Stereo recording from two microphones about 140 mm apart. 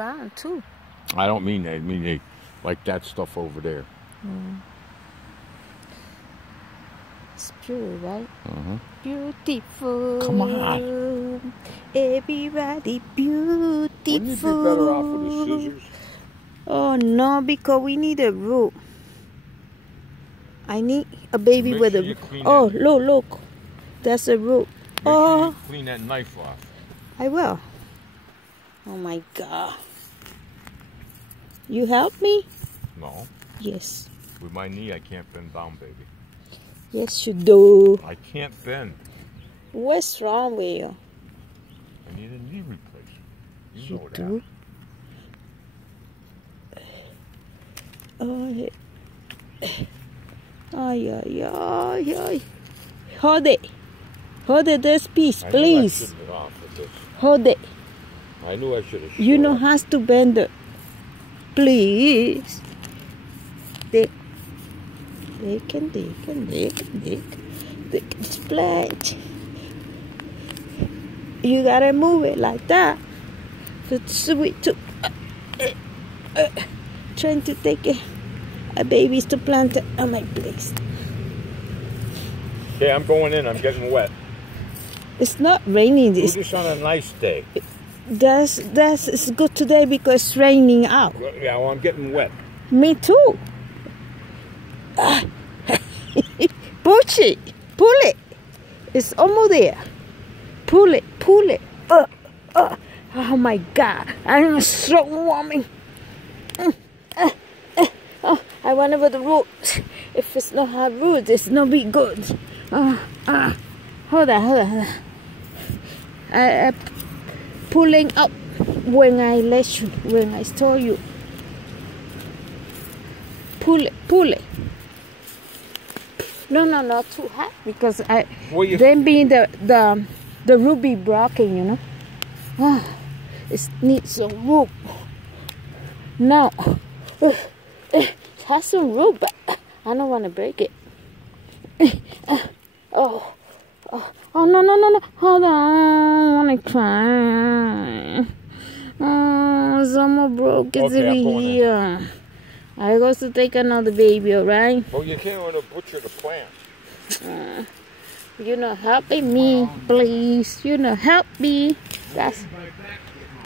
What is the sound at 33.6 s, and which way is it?
Speech, 45° right (ahead or behind).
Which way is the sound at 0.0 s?
20° right (ahead or behind).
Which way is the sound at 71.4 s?
55° right (ahead or behind).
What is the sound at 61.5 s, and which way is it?
Speech, 40° right (ahead or behind).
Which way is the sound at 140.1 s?
30° right (ahead or behind).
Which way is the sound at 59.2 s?
35° right (ahead or behind).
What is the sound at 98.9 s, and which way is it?
A man's voice, 30° right (ahead or behind).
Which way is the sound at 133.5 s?
65° right (ahead or behind).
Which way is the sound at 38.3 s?
90° right.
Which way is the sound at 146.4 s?
35° right (ahead or behind).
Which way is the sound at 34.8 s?
85° right.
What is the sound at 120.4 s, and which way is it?
Speech, 75° right (ahead or behind).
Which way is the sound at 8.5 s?
25° right (ahead or behind).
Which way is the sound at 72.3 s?
50° right (ahead or behind).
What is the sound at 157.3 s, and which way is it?
Speech, 90° right.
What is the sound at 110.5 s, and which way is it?
Speech, 60° right (ahead or behind).